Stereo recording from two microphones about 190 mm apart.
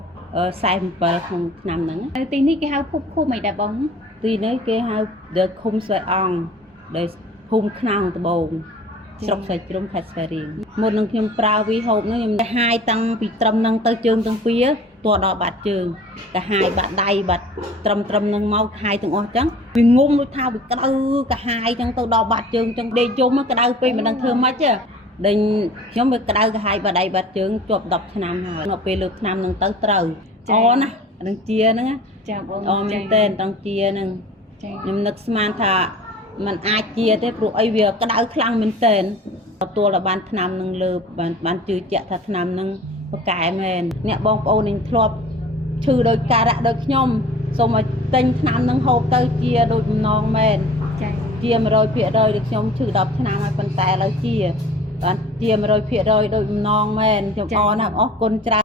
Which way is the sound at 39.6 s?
30° right (ahead or behind).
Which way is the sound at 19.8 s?
30° right (ahead or behind).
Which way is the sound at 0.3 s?
30° right (ahead or behind).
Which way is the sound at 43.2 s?
35° right (ahead or behind).